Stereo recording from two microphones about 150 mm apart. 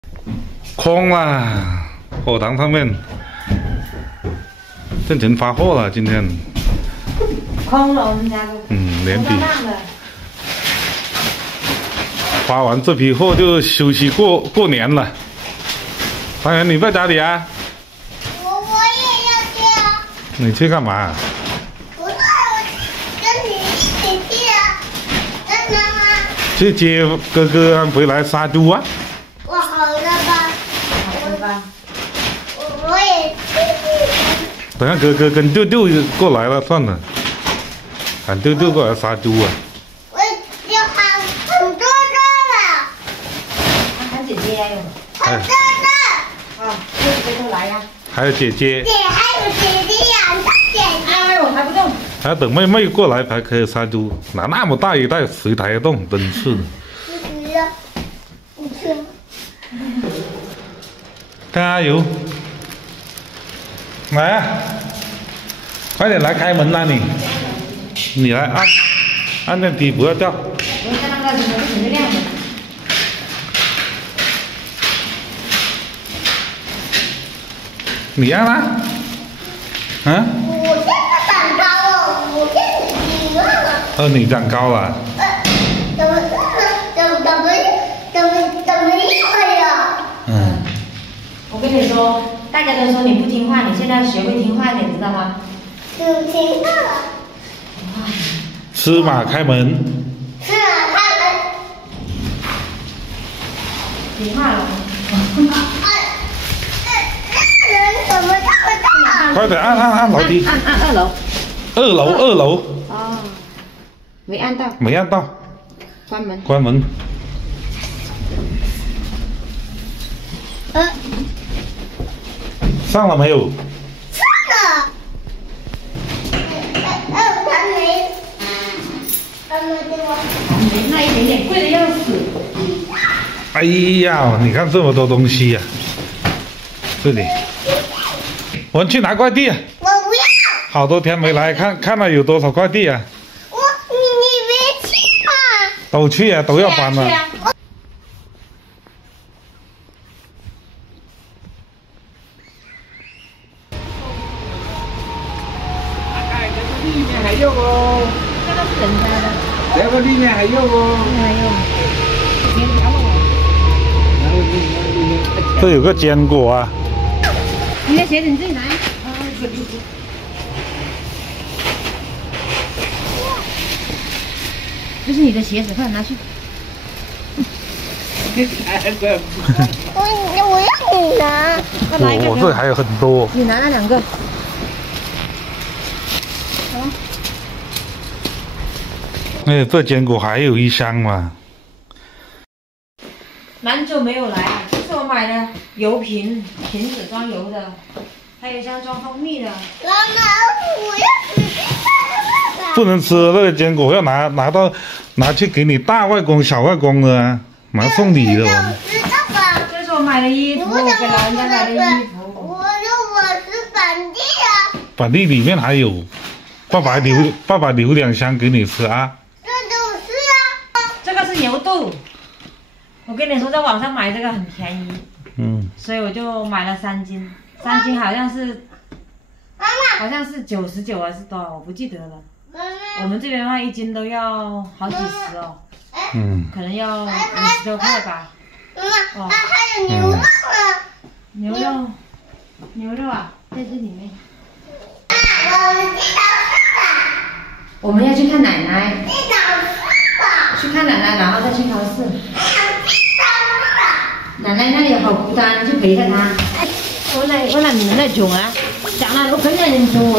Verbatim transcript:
空啦！后堂上面挣钱发货了，今天。空了，我们家都。嗯，年底。发完这批货就休息过过年了。方圆，你在哪里啊？我我也要去啊。你去干嘛？不是，我跟你一起去啊。真的吗？去接哥哥回来杀猪啊。我好了吧？好了吧？我我也去。等下哥哥跟舅舅过来了，算了。喊舅舅过来杀猪啊。我要喊很多个了。喊姐姐哟。很多个。啊，姐姐都来呀。还有姐姐。姐还有姐姐呀，姐姐。哎呦，还不动。还要等妹妹过来才可以杀猪，拿那么大一袋谁抬得动？真是的。不需要，不去。加油！来啊！快点来开门呐、啊、你！你来按按电梯，不要掉。我看那个什么什么亮的。你按啦、啊？嗯？我现在长高了，我现在你了。哦，你长高了。呃，怎么怎么怎么怎么怎么一会呀？嗯。我跟你说，大家都说你不听话，你现在学会听话一点，知道吗？听听话了。吃嘛，开门。吃嘛，开门。听话了。人怎么这么大？快点按按按楼梯。按按二楼。二楼二楼。哦。没按到。没按到。关门。关门。呃。上了没有？上了。呃，还没。还没对吧？还没，那一点点贵的要死。哎呀，你看这么多东西呀、啊！这里。我们去拿快递啊！我不要。好多天没来看，看了有多少快递啊？我你你别去啊！都去啊，都要搬了。哎，这个里面还有哦。这个是人家的。这个里面还有哦。还有。这有个坚果啊。你的鞋子你自己拿。啊，这里。这是你的鞋子，快拿去。我我要你拿。我我这还有很多。你拿那两个。好。哎，这坚果还有一箱嘛。蛮久没有来了，这是我买的油瓶，瓶子装油的，还有一箱装蜂蜜的。妈妈，我要吃这个。不能吃那个坚果，要拿拿到拿去给你大外公、小外公的啊，马上送礼的。我知道吧？这是我买的衣服，我给老人家买的衣服。我说我是板栗啊。板栗里面还有，爸爸留爸爸留两箱给你吃啊。这都是啊。这个是牛肚。我跟你说，在网上买这个很便宜，嗯，所以我就买了三斤，三斤好像是，妈妈，好像是九十九还是多少，我不记得了。妈妈，我们这边的话一斤都要好几十哦，嗯，可能要五十多块吧。妈妈，哦，还有牛肉啊，牛肉，牛肉啊，在这里面。我们去找爸爸。我们要去看奶奶。去找爸爸。去看奶奶，然后再去超市。奶奶那里好孤单，去陪着她。我来，我来你们那种啊，讲了我跟着你说。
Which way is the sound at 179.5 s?
20° left (ahead or behind).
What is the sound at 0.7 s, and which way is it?
Speech, 5° left (ahead or behind).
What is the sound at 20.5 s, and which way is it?
Speech, 10° left (ahead or behind).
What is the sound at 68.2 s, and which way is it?
A man's voice, 5° left (ahead or behind).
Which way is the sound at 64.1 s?
10° left (ahead or behind).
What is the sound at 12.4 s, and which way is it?
Speech, 10° left (ahead or behind).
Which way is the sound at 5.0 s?
5° left (ahead or behind).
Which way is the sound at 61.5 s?
Centre (ahead or behind).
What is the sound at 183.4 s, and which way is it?
Speech, 90° left.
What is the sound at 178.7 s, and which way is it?
Speech, centre (ahead or behind).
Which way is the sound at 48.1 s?
10° left (ahead or behind).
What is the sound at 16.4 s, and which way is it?
Speech, 5° left (ahead or behind).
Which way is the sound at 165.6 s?
20° left (ahead or behind).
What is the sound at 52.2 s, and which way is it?
Speech, 10° left (ahead or behind).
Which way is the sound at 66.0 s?
15° left (ahead or behind).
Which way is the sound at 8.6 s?
5° left (ahead or behind).